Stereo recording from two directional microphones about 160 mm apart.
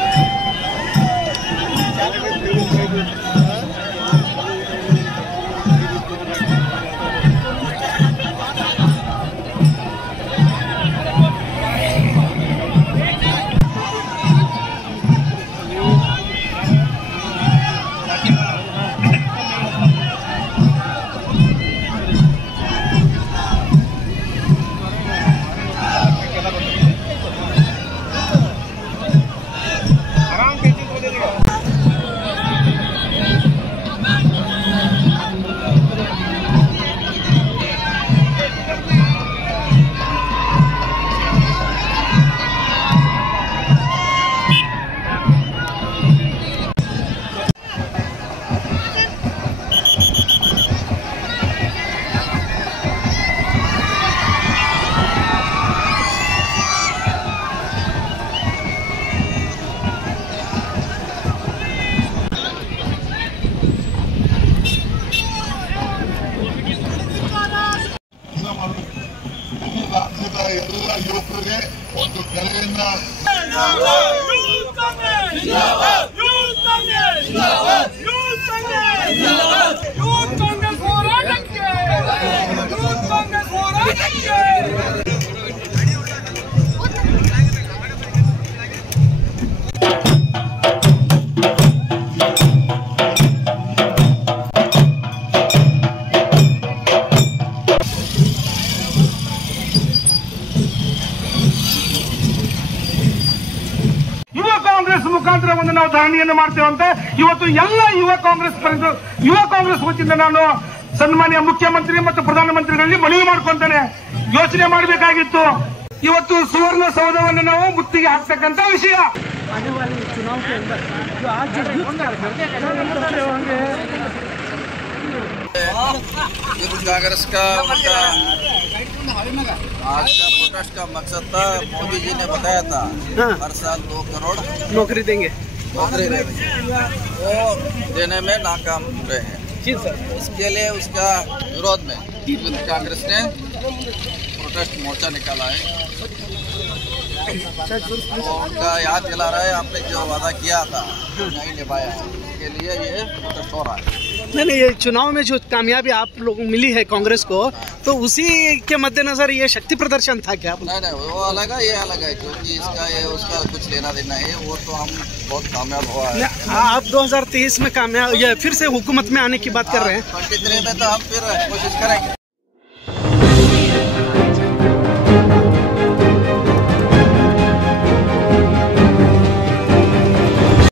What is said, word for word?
ಎಲ್ಲ ಯುವಕರಿಗೆ ಒಂದು ಕಲೆಯನ್ನ ಮುಖಾಂತರ ಒಂದು ನಾವು ಧರಣಿಯನ್ನು ಮಾಡ್ತೇವಂತೆ. ಇವತ್ತು ಎಲ್ಲ ಯುವ ಕಾಂಗ್ರೆಸ್ ಯುವ ಕಾಂಗ್ರೆಸ್ ವತಿಯಿಂದ ನಾನು ಸನ್ಮಾನ್ಯ ಮುಖ್ಯಮಂತ್ರಿ ಮತ್ತು ಪ್ರಧಾನಮಂತ್ರಿಗಳಲ್ಲಿ ಮನವಿ ಮಾಡ್ಕೊಂತಾನೆ. ಯೋಚನೆ ಮಾಡಬೇಕಾಗಿತ್ತು. ಇವತ್ತು ಸುವರ್ಣ ಸೌಧವನ್ನು ನಾವು ಮುತ್ತಿಗೆ ಹಾಕ್ತಕ್ಕಂತ ವಿಷಯ. कांग्रेस का आज का प्रोटेस्ट का मकसद था, मोदी जी ने बताया था हर साल दो करोड़ नौकरी देंगे नौकरी देंगे वो देने में नाकाम रहे हैं। इसके लिए उसका विरोध में कांग्रेस ने प्रोटेस्ट मोर्चा निकाला है। तो उनका याद दिला रहा है, आपने जो वादा किया था नहीं निभाया, इसके लिए ये प्रोटेस्ट हो रहा है। नहीं नहीं, ये चुनाव में जो कामयाबी आप लोगों को मिली है कांग्रेस को, तो उसी के मद्देनजर ये शक्ति प्रदर्शन था क्या? नहीं नहीं, वो अलग है ये अलग है, क्योंकि इसका ये उसका कुछ लेना देना है। वो तो हम बहुत कामयाब हुआ है। आप दो हज़ार तेईस में कामयाब या फिर से हुकूमत में आने की बात कर रहे हैं? ट्वेंटी थ्री में तो हम फिर कोशिश करेंगे।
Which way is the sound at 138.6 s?
15° right (ahead or behind).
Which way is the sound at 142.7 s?
5° left (ahead or behind).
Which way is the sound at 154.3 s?
5° left (ahead or behind).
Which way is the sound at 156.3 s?
10° left (ahead or behind).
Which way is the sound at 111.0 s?
5° left (ahead or behind).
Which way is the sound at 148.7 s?
10° right (ahead or behind).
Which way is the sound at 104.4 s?
5° left (ahead or behind).